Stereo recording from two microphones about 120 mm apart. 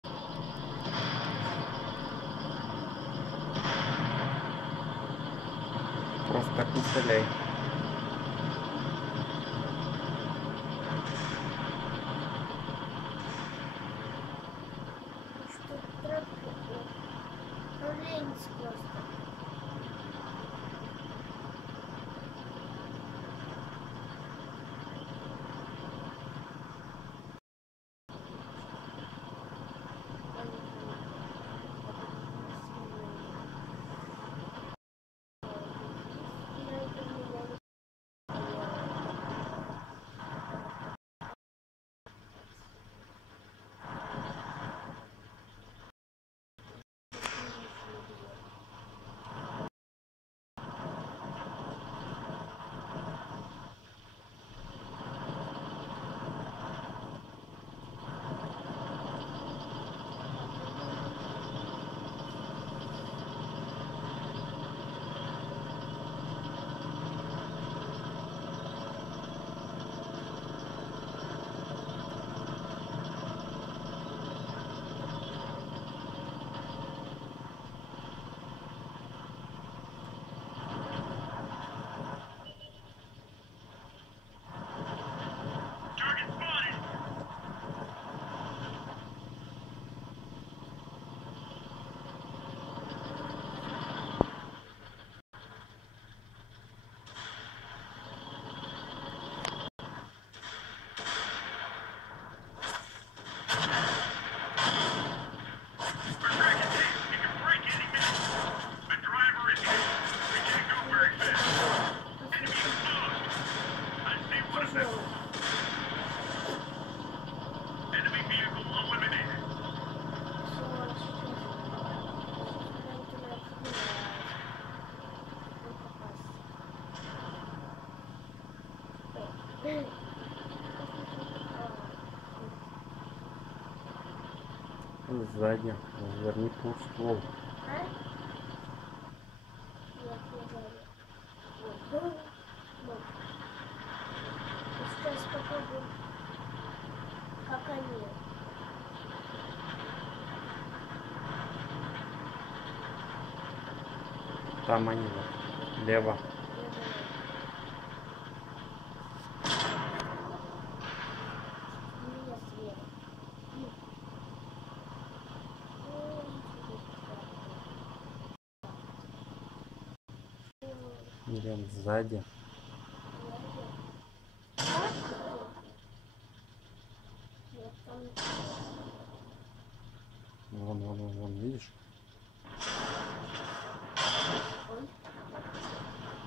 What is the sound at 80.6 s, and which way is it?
Vehicle, 5° right (ahead or behind).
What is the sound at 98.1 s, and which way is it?
Vehicle, 5° right (ahead or behind).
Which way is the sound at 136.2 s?
5° right (ahead or behind).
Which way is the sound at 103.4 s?
10° right (ahead or behind).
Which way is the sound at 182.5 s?
5° right (ahead or behind).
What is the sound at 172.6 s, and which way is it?
Vehicle, 5° right (ahead or behind).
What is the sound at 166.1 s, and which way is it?
Vehicle, 5° right (ahead or behind).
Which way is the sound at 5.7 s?
10° right (ahead or behind).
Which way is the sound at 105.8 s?
10° right (ahead or behind).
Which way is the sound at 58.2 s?
5° right (ahead or behind).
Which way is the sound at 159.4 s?
10° right (ahead or behind).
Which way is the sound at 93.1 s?
10° right (ahead or behind).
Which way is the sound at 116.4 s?
10° right (ahead or behind).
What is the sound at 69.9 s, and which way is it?
Vehicle, centre (ahead or behind).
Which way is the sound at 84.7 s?
Centre (ahead or behind).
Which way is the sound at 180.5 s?
Centre (ahead or behind).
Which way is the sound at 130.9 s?
5° right (ahead or behind).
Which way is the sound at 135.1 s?
10° right (ahead or behind).